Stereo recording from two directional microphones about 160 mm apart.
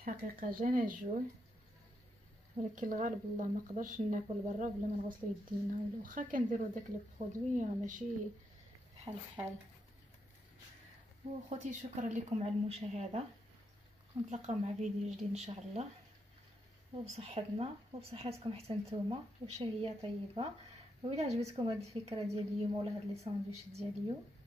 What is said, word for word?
حقيقة جانا الجوع، ولكن الغالب الله ما قدرش ناكل برا بلا ما نغسل يدينا، ولا واخا كنديرو داك البرودوي ماشي بحال بحال. وخوتي شكرا لكم على المشاهده، ونتلاقاو مع فيديو جديد ان شاء الله، وبصحتنا وبصحتكم حتى نتوما، وشهيه طيبه. وإلا عجبتكم هذه الفكره ديال اليوم ولا هاد لي ساندويتش ديال اليوم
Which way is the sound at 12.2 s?
40° right (ahead or behind).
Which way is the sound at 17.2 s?
40° right (ahead or behind).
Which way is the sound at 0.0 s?
65° right (ahead or behind).